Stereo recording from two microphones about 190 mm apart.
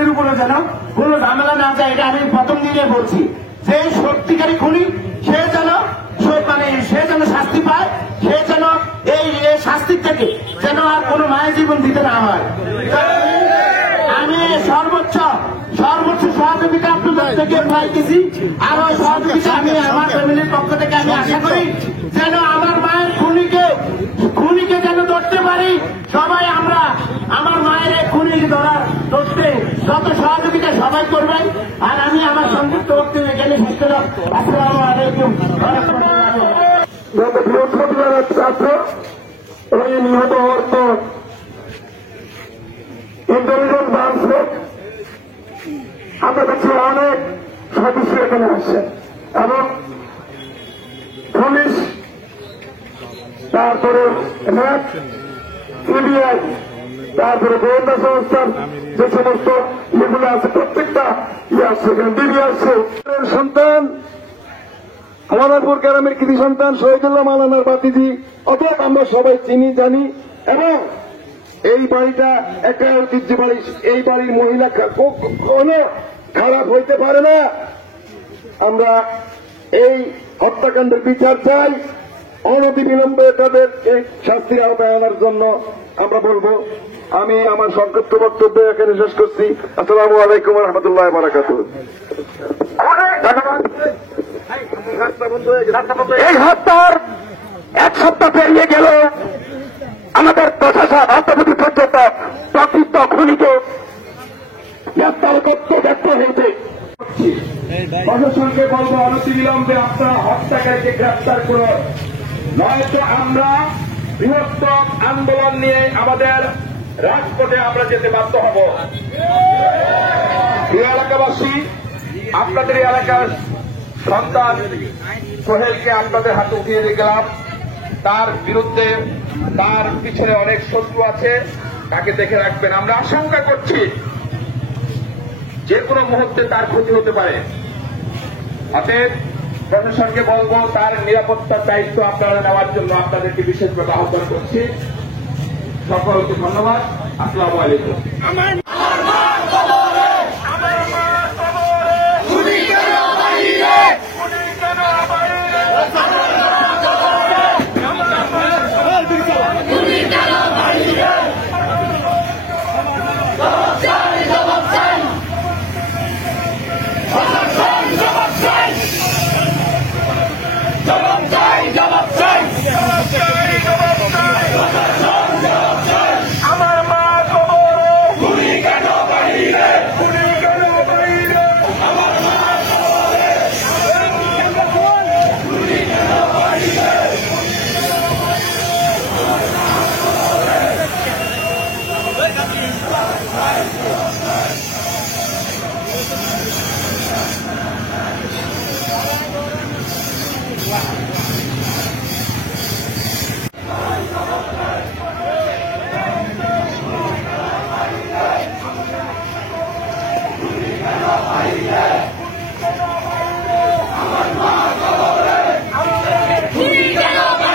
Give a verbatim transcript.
উপরে যেন কোনো ঝামেলা না যায়, এটা আমি প্রথম দিনে বলছি যে সত্যিকারী খুনি সে যেন মানে সে যেন শাস্তি পায়, সে যেন এই শাস্তির থেকে যেন আর কোনো মায়ের জীবন দিতে না হয়। আমি সর্বোচ্চ সর্বোচ্চ সহযোগিতা আপনাদের থেকে পাইতেছি, আরো সহযোগিতা আমি আমার ফ্যামিলির পক্ষ থেকে আমি আশা করি যেন আমার মায়ের খুনিকে খুনিকে যেন ধরতে পারি। সবাই আমরা আমার মায়ের খুনিকে ধরার ধরতে যত সহযোগিতা সবাই করবেন। আর আমি আমার সংযুক্ত বক্তব্য এখানে শেষ করলাম। আসসালামু আলাইকুম। গত বৃহস্পতিবার ছাত্র এবং নিহত অর্থ ইন্টেলিজেন্স ব্রাঞ্চে আমরা কাছে অনেক সদস্য এখানে আসছেন এবং পুলিশ, তারপরে র্যাব, ইডিআই, তারপরে গোয়েন্দা সংস্থার যে সমস্ত ইয়েগুলো আছে প্রত্যেকটা ইয়ে আসছে, এখানে দিদি আসছে। সন্তান আমাদারপুর গ্রামের কৃতি সন্তান শহীদুল্লাহ মাওলানার বাতিজি, অতএব আমরা সবাই চিনি জানি এবং এই বাড়িটা একটা ঐতিহ্য বাড়ি। এই বাড়ির মহিলা কোনো খারাপ হইতে পারে না। আমরা এই হত্যাকাণ্ডের বিচার চাই, অনতিবিলম্বে তাদের শাস্তির আওতায় আনার জন্য আমরা বলবো। আমি আমার সংক্ষিপ্ত বক্তব্য এখানে শেষ করছি। আসসালামু আলাইকুম ওয়া রাহমাতুল্লাহি ওয়া বারাকাতুহু। এই হত্যার এক সপ্তাহ পেরিয়ে গেল, আমাদের প্রশাসন অন্তর্বর্তী পর্যন্ত প্রকৃত খুনিকে গ্রেফতার করতে ব্যর্থ হয়েছে। প্রশাসনকে বলবো অনতিবিলম্বে আপনারা হত্যাকারীকে গ্রেফতার করুন, নয়তো আমরা বৃহত্তম আন্দোলন নিয়ে আমাদের রাজপথে আমরা যেতে বাধ্য হব। এই এলাকাবাসী, আপনাদের এলাকার সন্তান সোহেলকে আপনাদের হাতে উঠিয়ে গেলাম। তার বিরুদ্ধে তার পিছনে অনেক শত্রু আছে, তাকে দেখে রাখবেন। আমরা আশঙ্কা করছি যে কোনো মুহূর্তে তার ক্ষতি হতে পারে। অতএব প্রশাসনকে বলবো তার নিরাপত্তার দায়িত্ব আপনারা নেওয়ার জন্য আপনাদেরকে বিশেষভাবে আহ্বান করছি। সকলকে ধন্যবাদ। আসসালামু আলাইকুম।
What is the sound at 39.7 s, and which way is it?
Speech, centre (ahead or behind).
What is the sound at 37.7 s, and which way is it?
Speech, centre (ahead or behind).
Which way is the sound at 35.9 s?
45° left (ahead or behind).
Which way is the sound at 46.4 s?
Centre (ahead or behind).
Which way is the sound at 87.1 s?
20° right (ahead or behind).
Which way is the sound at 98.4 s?
25° left (ahead or behind).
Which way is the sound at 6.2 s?
Centre (ahead or behind).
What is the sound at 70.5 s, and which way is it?
A man's voice, 45° right (ahead or behind).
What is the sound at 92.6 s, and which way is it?
A man's voice, 15° left (ahead or behind).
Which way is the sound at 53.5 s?
10° right (ahead or behind).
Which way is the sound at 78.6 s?
50° right (ahead or behind).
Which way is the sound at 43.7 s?
Centre (ahead or behind).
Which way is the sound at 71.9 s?
50° right (ahead or behind).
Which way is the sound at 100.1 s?
15° left (ahead or behind).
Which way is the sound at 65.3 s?
10° right (ahead or behind).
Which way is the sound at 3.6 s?
Centre (ahead or behind).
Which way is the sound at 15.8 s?
Centre (ahead or behind).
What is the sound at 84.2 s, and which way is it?
A man's voice, 60° right (ahead or behind).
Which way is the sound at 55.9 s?
Centre (ahead or behind).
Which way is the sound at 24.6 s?
5° left (ahead or behind).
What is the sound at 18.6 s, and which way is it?
Speech, centre (ahead or behind).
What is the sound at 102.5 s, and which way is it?
Speech, centre (ahead or behind).